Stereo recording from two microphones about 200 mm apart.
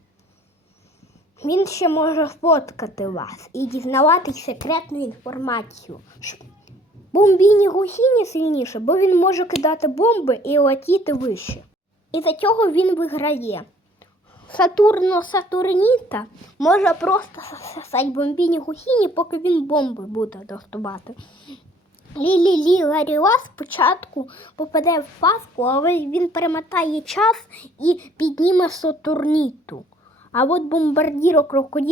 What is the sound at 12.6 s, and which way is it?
A woman's voice, 10° left (ahead or behind).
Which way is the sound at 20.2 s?
5° left (ahead or behind).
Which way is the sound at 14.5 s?
5° left (ahead or behind).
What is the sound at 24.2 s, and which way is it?
A woman's voice, 25° left (ahead or behind).